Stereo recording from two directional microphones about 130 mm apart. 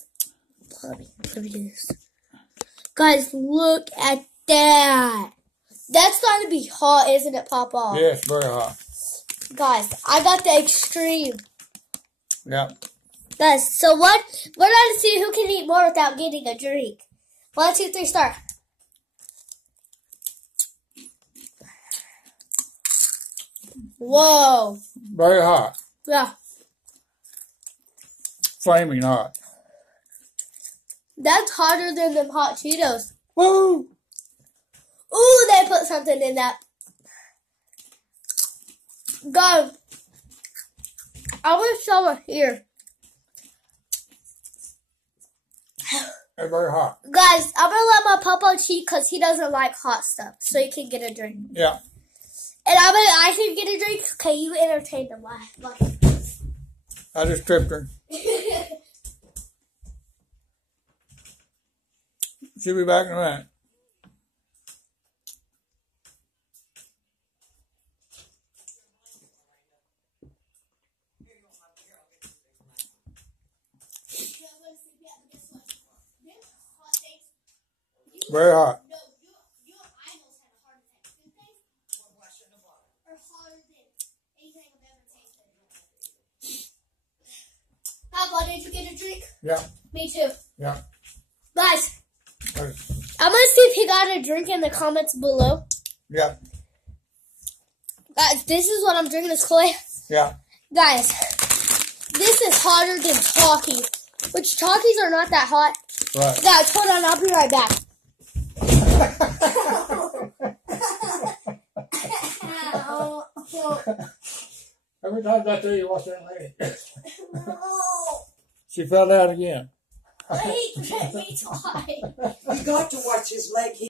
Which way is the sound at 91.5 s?
25° left (ahead or behind).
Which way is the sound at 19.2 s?
5° right (ahead or behind).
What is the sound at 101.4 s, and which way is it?
Crumpling, 5° right (ahead or behind).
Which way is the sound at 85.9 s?
50° left (ahead or behind).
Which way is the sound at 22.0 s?
10° right (ahead or behind).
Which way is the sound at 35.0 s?
Centre (ahead or behind).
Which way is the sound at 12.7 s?
40° right (ahead or behind).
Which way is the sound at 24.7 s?
50° left (ahead or behind).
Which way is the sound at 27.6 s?
45° left (ahead or behind).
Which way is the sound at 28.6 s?
40° left (ahead or behind).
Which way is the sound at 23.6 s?
5° right (ahead or behind).